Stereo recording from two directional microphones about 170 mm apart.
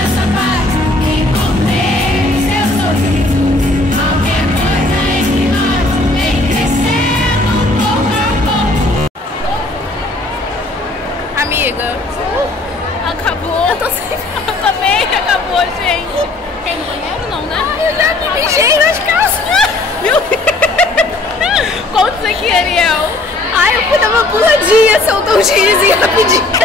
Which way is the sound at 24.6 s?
10° right (ahead or behind).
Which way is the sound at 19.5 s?
5° left (ahead or behind).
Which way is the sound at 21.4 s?
5° right (ahead or behind).